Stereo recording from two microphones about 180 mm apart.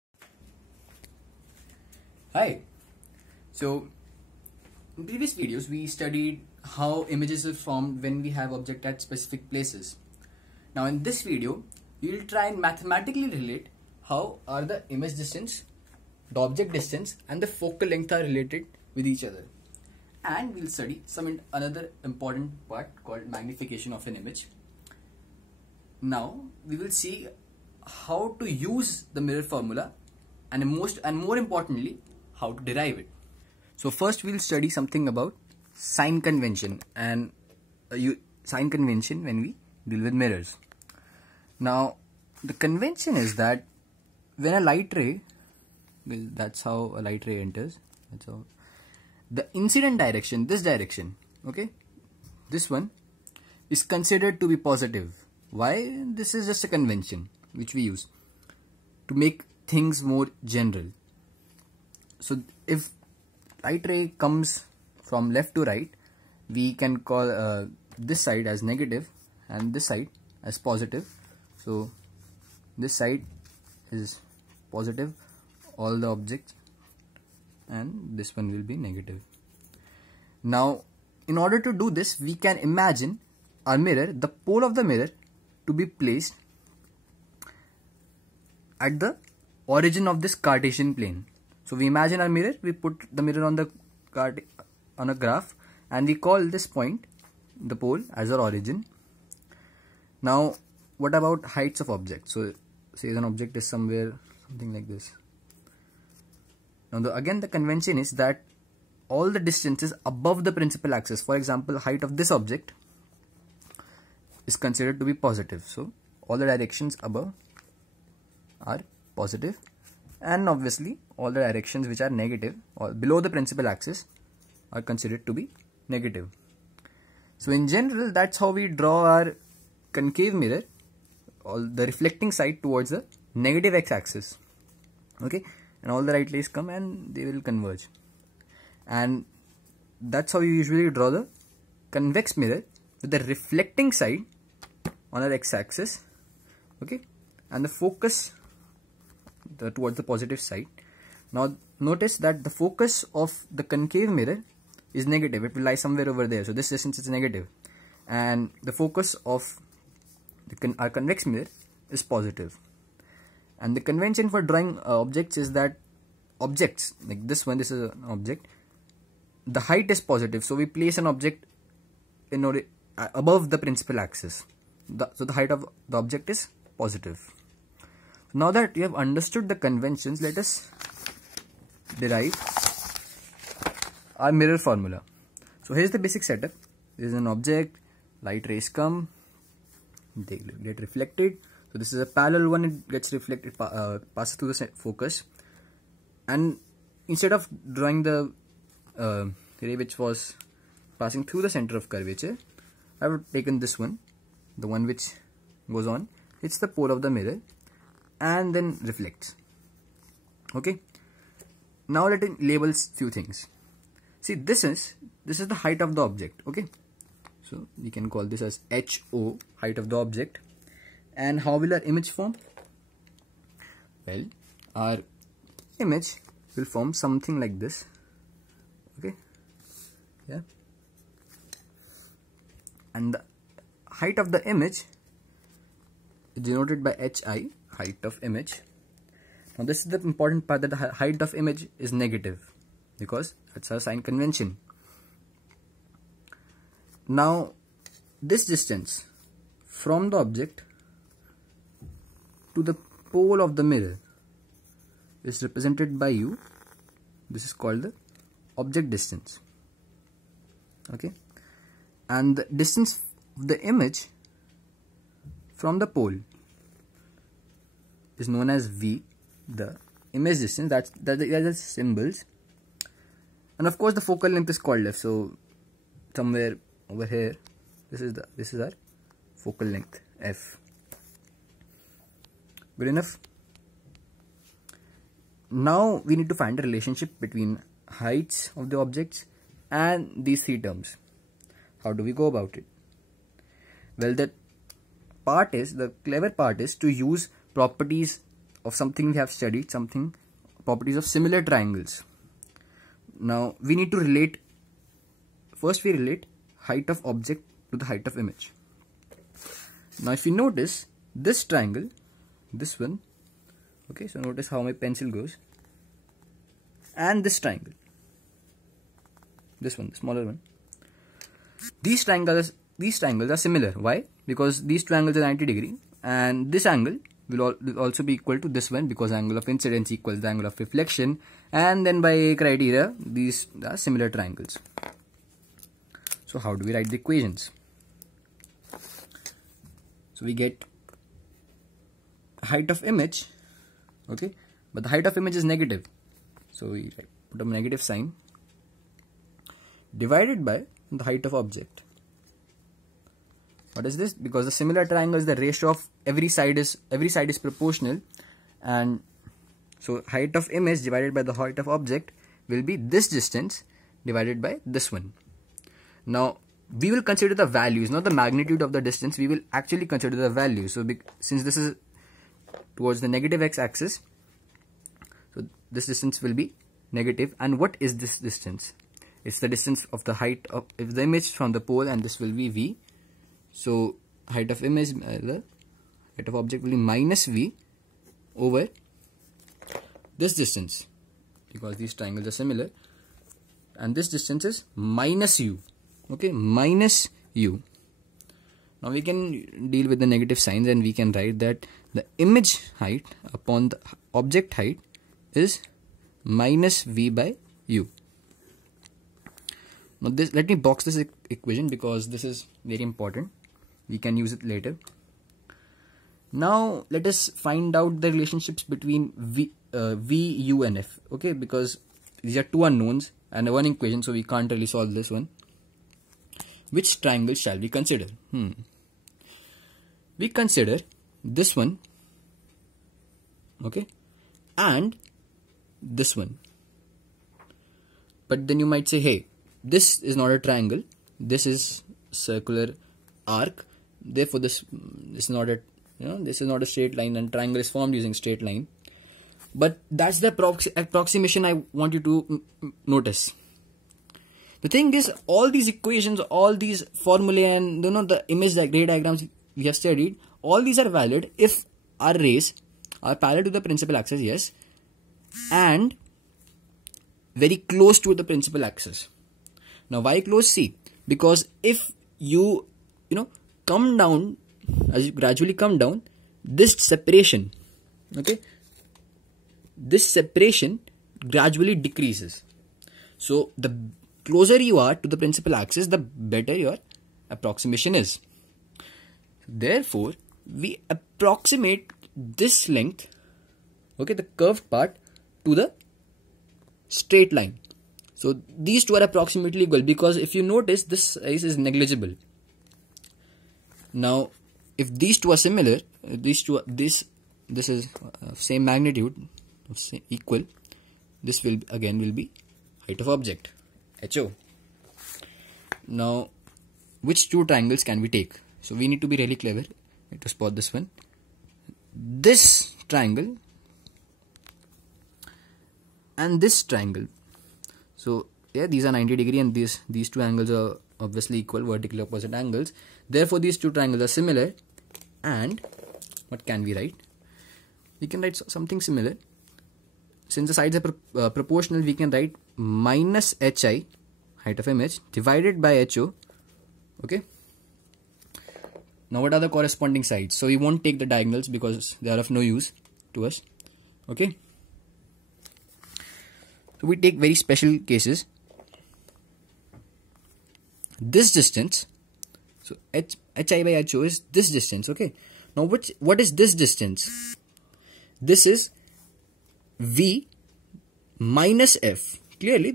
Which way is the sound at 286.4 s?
15° right (ahead or behind).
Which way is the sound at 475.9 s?
25° right (ahead or behind).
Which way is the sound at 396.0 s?
50° right (ahead or behind).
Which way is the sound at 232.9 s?
15° right (ahead or behind).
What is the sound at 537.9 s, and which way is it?
Speech, 60° right (ahead or behind).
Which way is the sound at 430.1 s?
30° right (ahead or behind).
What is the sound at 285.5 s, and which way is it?
Speech, 15° right (ahead or behind).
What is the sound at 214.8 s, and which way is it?
Speech, 10° right (ahead or behind).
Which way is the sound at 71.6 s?
20° right (ahead or behind).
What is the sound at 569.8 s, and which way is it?
Speech, 60° right (ahead or behind).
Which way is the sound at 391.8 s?
25° right (ahead or behind).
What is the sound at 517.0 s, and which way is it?
Speech, 60° right (ahead or behind).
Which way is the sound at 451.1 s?
45° right (ahead or behind).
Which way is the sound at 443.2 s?
45° right (ahead or behind).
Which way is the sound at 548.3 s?
60° right (ahead or behind).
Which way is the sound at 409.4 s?
60° right (ahead or behind).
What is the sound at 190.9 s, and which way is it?
Speech, 20° right (ahead or behind).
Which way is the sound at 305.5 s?
20° right (ahead or behind).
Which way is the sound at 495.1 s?
35° right (ahead or behind).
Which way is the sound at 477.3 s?
35° right (ahead or behind).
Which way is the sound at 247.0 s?
15° right (ahead or behind).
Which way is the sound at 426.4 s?
50° right (ahead or behind).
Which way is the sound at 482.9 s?
30° right (ahead or behind).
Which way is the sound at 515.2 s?
40° right (ahead or behind).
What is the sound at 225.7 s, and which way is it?
Speech, 20° right (ahead or behind).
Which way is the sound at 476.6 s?
45° right (ahead or behind).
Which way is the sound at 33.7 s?
15° right (ahead or behind).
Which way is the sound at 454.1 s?
45° right (ahead or behind).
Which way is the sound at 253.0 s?
25° right (ahead or behind).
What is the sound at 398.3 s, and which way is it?
Speech, 30° right (ahead or behind).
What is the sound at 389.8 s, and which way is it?
Speech, 45° right (ahead or behind).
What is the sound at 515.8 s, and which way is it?
Speech, 45° right (ahead or behind).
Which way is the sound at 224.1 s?
25° right (ahead or behind).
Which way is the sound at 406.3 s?
55° right (ahead or behind).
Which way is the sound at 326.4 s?
5° right (ahead or behind).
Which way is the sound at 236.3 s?
25° right (ahead or behind).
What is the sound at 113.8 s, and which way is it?
Speech, 20° right (ahead or behind).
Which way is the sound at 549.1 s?
55° right (ahead or behind).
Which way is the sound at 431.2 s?
50° right (ahead or behind).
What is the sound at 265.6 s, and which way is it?
Speech, 20° right (ahead or behind).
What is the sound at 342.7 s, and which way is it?
Speech, 20° right (ahead or behind).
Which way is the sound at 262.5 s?
20° right (ahead or behind).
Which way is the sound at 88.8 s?
15° right (ahead or behind).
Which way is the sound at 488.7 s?
30° right (ahead or behind).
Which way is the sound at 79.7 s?
25° right (ahead or behind).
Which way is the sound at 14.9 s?
30° right (ahead or behind).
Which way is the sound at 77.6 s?
30° right (ahead or behind).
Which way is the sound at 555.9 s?
70° right (ahead or behind).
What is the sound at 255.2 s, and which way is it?
Speech, 25° right (ahead or behind).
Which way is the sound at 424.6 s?
50° right (ahead or behind).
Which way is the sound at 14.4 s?
15° right (ahead or behind).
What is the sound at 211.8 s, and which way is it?
Speech, 15° right (ahead or behind).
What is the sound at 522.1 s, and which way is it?
Speech, 65° right (ahead or behind).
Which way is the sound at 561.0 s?
55° right (ahead or behind).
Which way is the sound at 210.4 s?
15° right (ahead or behind).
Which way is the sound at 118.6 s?
20° right (ahead or behind).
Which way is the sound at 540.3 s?
60° right (ahead or behind).